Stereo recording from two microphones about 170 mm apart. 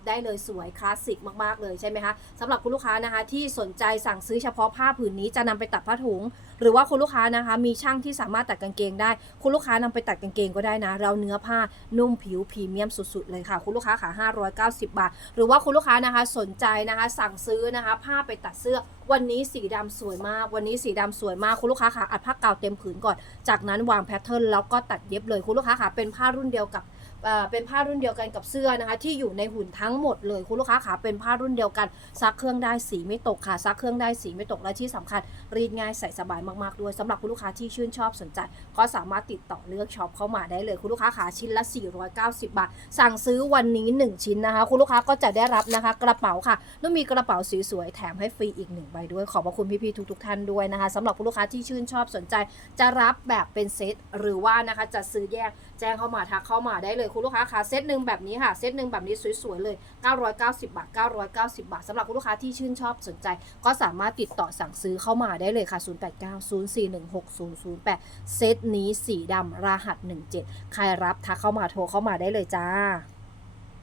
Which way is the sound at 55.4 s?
15° right (ahead or behind).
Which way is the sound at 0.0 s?
20° right (ahead or behind).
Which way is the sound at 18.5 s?
15° right (ahead or behind).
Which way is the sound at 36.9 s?
20° right (ahead or behind).